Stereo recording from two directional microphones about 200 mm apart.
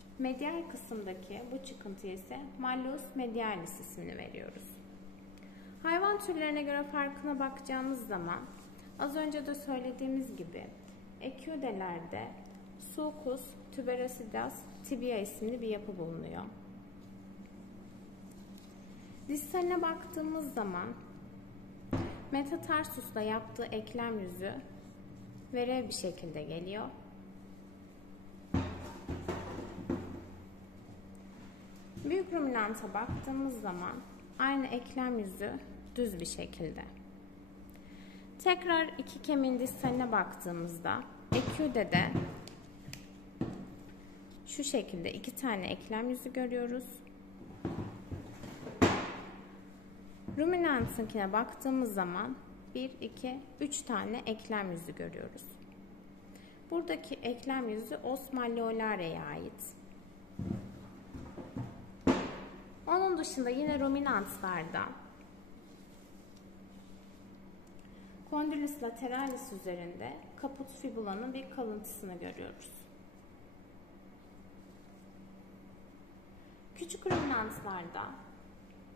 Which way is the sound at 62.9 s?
50° left (ahead or behind).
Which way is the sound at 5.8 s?
50° left (ahead or behind).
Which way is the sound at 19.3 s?
40° left (ahead or behind).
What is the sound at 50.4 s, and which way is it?
A woman's voice, 50° left (ahead or behind).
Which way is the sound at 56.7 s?
45° left (ahead or behind).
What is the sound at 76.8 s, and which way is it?
A woman's voice, 35° left (ahead or behind).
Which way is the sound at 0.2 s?
40° left (ahead or behind).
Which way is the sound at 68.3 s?
35° left (ahead or behind).